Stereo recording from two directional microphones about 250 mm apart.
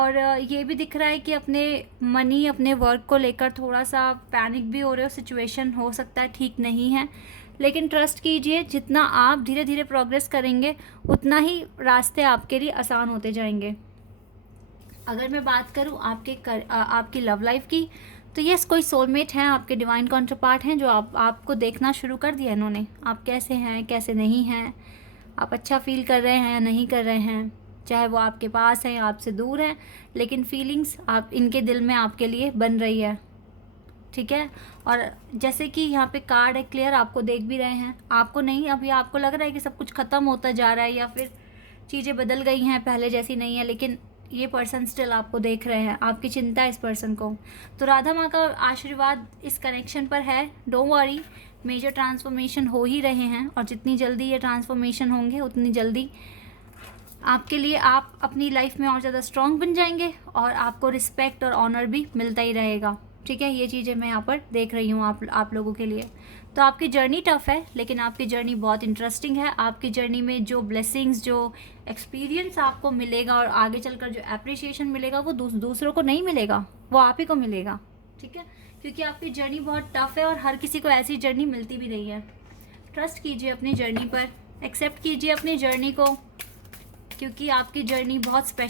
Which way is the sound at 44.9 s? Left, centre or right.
Right.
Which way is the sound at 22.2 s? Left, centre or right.
Right.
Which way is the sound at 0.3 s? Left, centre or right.
Right.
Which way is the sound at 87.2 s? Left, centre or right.
Right.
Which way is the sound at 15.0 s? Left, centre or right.
Right.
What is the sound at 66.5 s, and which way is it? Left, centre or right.
A woman's voice, right.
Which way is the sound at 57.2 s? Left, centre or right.
Right.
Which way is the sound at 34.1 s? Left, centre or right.
Right.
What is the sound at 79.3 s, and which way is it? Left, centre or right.
A woman's voice, right.